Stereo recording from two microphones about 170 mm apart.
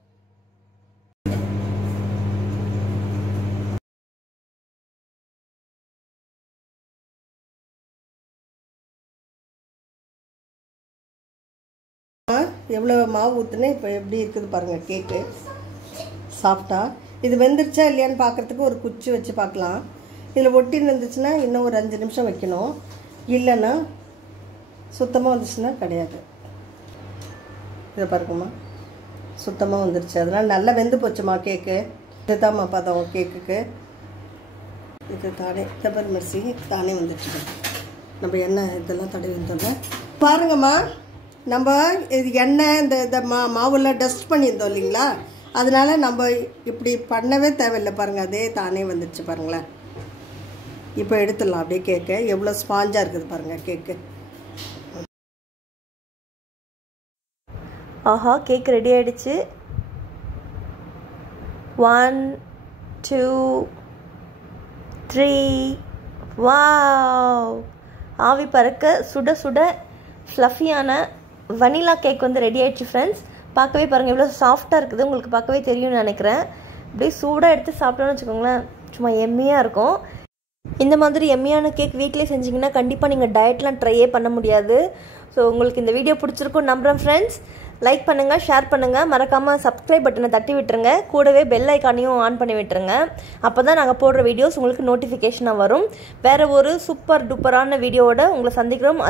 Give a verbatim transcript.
எவ்வளோ மாவு ஊற்றுனேன் இப்போ எப்படி இருக்குது பாருங்கள் கேக்கு சாஃப்டாக. இது வெந்துருச்சா இல்லையான்னு பார்க்குறதுக்கு ஒரு குச்சி வச்சு பார்க்கலாம். இதில் ஒட்டின்னு இருந்துச்சுன்னா இன்னும் ஒரு அஞ்சு நிமிஷம் வைக்கணும், இல்லைன்னா சுத்தமாக வந்துச்சுன்னா கிடையாது. இதை பாருங்கம்மா சுத்தமாக வந்துருச்சு, அதனால் நல்லா வெந்து போச்சுமா கேக்கு. இதுதான்மா பதம் கேக்குக்கு. இது தானே தபர் மெர்சி தானே வந்துடுச்சு. நம்ம எண்ணெய் இதெல்லாம் தடவி வந்தோம்ல பாருங்கம்மா, நம்ம இது எண்ணெய் இந்த இந்த மா மாவுலாம் டஸ்ட் பண்ணியிருந்தோம் இல்லைங்களா, அதனால் நம்ம இப்படி பண்ணவே தேவையில்லை பாருங்கள், அதே தானே வந்துடுச்சு பாருங்களேன். இப்போ எடுத்துடலாம் அப்படியே கேக்கு. எவ்வளோ ஸ்பாஞ்சாக இருக்குது பாருங்கள் கேக்கு. ஆஹா கேக் ரெடி ஆகிடுச்சு. ஒன் டூ த்ரீ வாவ், ஆவி பறக்க சுட சுட ஃப்ளஃபியான வனிலா கேக் வந்து ரெடி ஆகிடுச்சு ஃப்ரெண்ட்ஸ். பார்க்கவே பாருங்கள் எவ்வளோ சாஃப்டாக இருக்குது, உங்களுக்கு பார்க்கவே தெரியும்னு நினைக்கிறேன். அப்படியே சூடாக எடுத்து சாப்பிட்டோன்னு வச்சுக்கோங்களேன், சும்மா எம்மியாக இருக்கும். இந்த மாதிரி எம்மியான கேக் வீட்டிலே செஞ்சிங்கன்னா கண்டிப்பாக நீங்கள் டயட்லாம் ட்ரையே பண்ண முடியாது. ஸோ உங்களுக்கு இந்த வீடியோ பிடிச்சிருக்கும் நம்புகிறேன் ஃப்ரெண்ட்ஸ். லைக் பண்ணுங்கள், ஷேர் பண்ணுங்கள், மறக்காமல் சப்ஸ்கிரைப் பட்டனை தட்டி விட்டுருங்க, கூடவே பெல் ஐக்கானையும் ஆன் பண்ணி விட்டுருங்க. அப்போ தான் நாங்கள் போடுற வீடியோஸ் உங்களுக்கு நோட்டிஃபிகேஷனாக வரும். வேறு ஒரு சூப்பர் டூப்பரான வீடியோவோட உங்களை சந்திக்கிறோம்.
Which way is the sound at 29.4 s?
25° right (ahead or behind).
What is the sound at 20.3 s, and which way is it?
A woman's voice, 55° right (ahead or behind).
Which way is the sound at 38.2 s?
25° left (ahead or behind).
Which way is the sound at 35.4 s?
70° left (ahead or behind).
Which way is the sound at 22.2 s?
35° right (ahead or behind).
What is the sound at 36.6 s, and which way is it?
A woman's voice, 40° left (ahead or behind).